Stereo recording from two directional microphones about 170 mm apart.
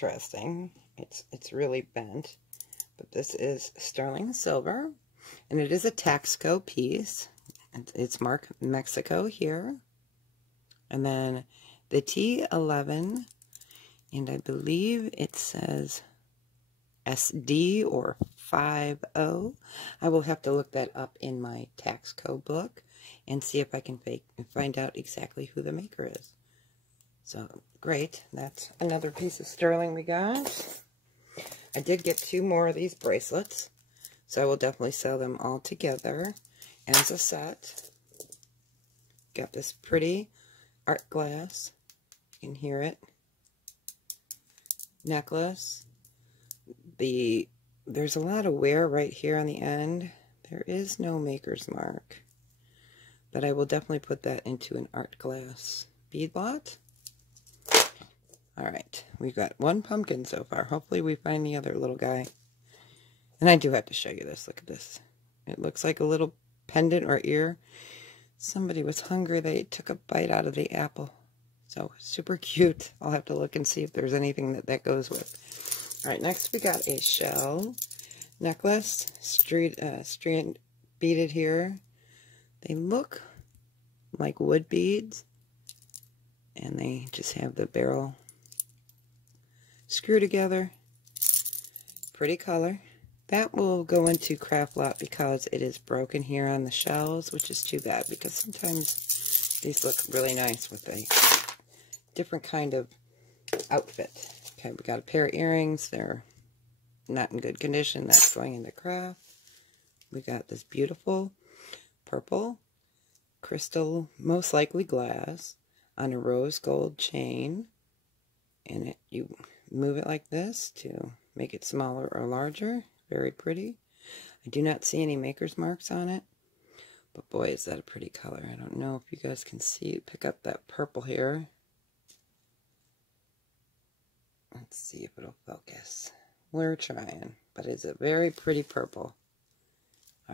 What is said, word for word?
interesting. It's, it's really bent. But this is sterling silver. And it is a Taxco piece. It's marked Mexico here. And then the T eleven. And I believe it says S D or five O. I will have to look that up in my Taxco book and see if I can fake, find out exactly who the maker is. So, great. That's another piece of sterling we got. I did get two more of these bracelets, so I will definitely sell them all together as a set. Got this pretty art glass. You can hear it. Necklace. The there's a lot of wear right here on the end. There is no maker's mark, but I will definitely put that into an art glass bead lot. All right, we've got one pumpkin so far. Hopefully we find the other little guy. And I do have to show you this. Look at this. It looks like a little pendant or ear. Somebody was hungry. They took a bite out of the apple. So super cute. I'll have to look and see if there's anything that that goes with. All right, next we got a shell necklace, street, uh, strand beaded here. They look like wood beads, and they just have the barrel screw together. Pretty color. That will go into craft lot because it is broken here on the shells, which is too bad because sometimes these look really nice with a different kind of outfit. Okay, we got a pair of earrings. They're not in good condition. That's going into craft. We got this beautiful purple crystal, most likely glass, on a rose gold chain. And it, you move it like this to make it smaller or larger. Very pretty. I do not see any maker's marks on it. But boy, is that a pretty color. I don't know if you guys can see, pick up that purple here. Let's see if it'll focus. We're trying, but it's a very pretty purple.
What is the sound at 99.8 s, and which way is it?
Speech, 35° left (ahead or behind).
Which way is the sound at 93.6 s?
50° left (ahead or behind).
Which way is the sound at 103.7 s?
50° left (ahead or behind).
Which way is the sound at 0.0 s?
60° left (ahead or behind).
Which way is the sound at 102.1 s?
40° left (ahead or behind).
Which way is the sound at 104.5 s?
40° left (ahead or behind).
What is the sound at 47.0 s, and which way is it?
Speech, 45° left (ahead or behind).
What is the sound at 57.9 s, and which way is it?
Speech, 45° left (ahead or behind).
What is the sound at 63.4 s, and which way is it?
Speech, 40° left (ahead or behind).